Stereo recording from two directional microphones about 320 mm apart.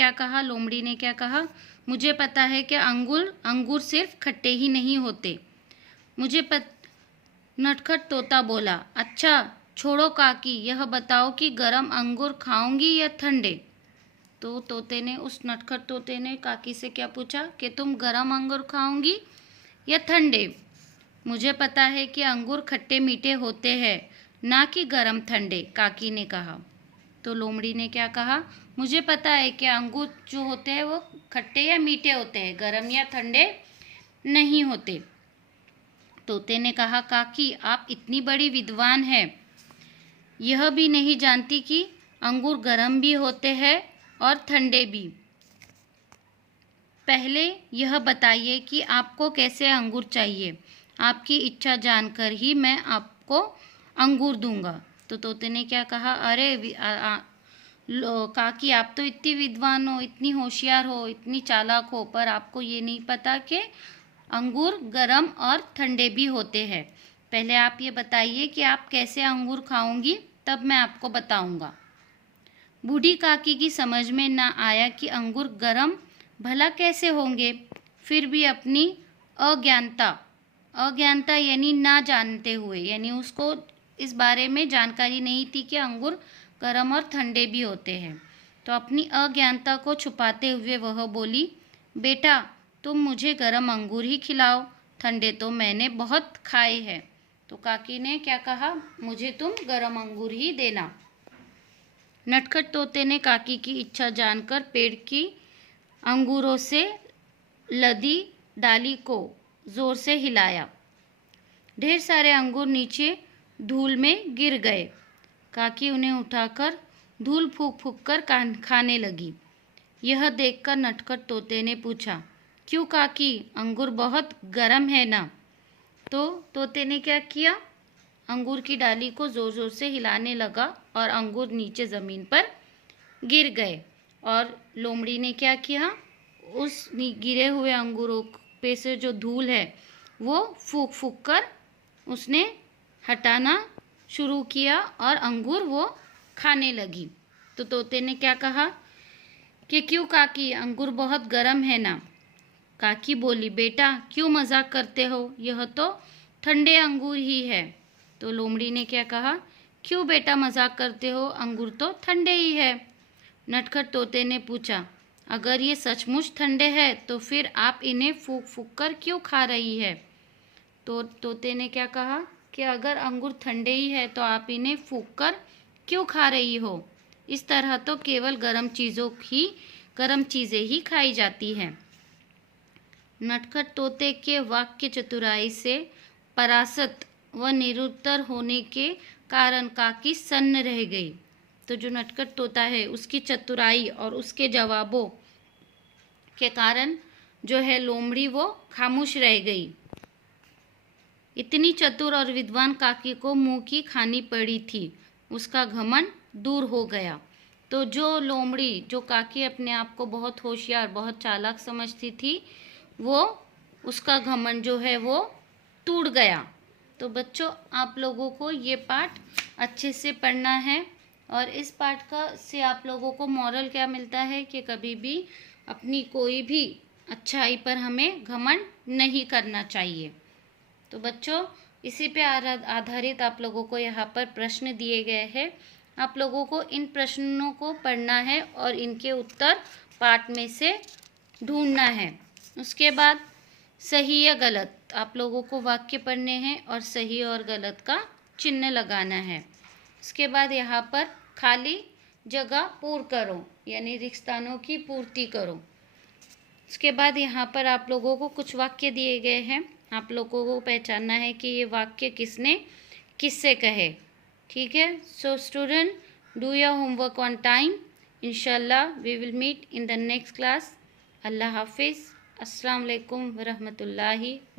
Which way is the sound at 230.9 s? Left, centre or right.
Centre.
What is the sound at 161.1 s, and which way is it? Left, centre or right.
Speech, centre.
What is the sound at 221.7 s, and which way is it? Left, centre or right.
A woman's voice, centre.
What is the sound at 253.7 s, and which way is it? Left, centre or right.
Speech, centre.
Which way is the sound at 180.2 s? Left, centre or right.
Centre.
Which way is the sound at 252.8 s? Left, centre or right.
Centre.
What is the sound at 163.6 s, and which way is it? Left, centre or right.
Speech, centre.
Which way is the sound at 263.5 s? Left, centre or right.
Right.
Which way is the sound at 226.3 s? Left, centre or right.
Centre.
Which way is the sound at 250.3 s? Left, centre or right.
Centre.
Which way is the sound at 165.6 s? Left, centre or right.
Centre.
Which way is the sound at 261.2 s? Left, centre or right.
Right.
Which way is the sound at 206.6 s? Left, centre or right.
Centre.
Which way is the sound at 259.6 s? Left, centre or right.
Centre.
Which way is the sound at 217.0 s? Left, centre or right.
Right.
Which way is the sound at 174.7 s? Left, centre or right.
Right.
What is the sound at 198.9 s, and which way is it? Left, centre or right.
A woman's voice, centre.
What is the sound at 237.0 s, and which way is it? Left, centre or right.
A woman's voice, centre.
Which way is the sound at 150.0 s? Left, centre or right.
Centre.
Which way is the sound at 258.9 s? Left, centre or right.
Right.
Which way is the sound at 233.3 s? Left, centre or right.
Centre.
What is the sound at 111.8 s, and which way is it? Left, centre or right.
Speech, centre.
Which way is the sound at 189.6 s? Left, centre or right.
Centre.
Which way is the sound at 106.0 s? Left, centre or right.
Centre.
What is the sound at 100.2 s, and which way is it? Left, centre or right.
A woman's voice, centre.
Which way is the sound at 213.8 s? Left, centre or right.
Centre.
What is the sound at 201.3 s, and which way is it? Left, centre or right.
A woman's voice, centre.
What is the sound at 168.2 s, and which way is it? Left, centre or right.
Speech, right.